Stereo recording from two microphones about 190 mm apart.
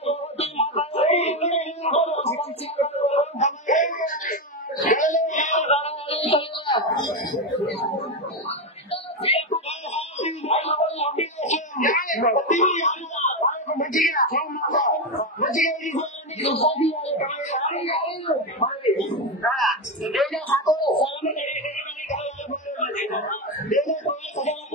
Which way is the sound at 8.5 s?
30° left (ahead or behind).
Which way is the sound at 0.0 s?
30° left (ahead or behind).